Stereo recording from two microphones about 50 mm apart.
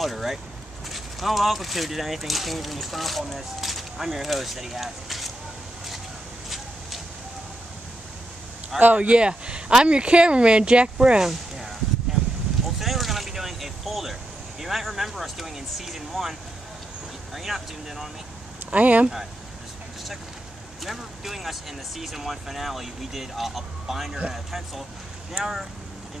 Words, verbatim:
water, right? Oh, welcome to Did Anything Change When You Stomp on This? I'm your host, Eddie Hackett. Oh, yeah. I'm your cameraman, Jack Brown. Yeah. Well, today we're going to be doing a folder. You might remember us doing in season one. Are you not zoomed in on me? I am. Alright. Just, just check. Remember doing us in the season one finale? We did uh, a binder and a pencil. Now we're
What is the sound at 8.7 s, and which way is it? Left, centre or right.
Speech, right.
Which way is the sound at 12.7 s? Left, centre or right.
Centre.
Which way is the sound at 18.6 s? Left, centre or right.
Right.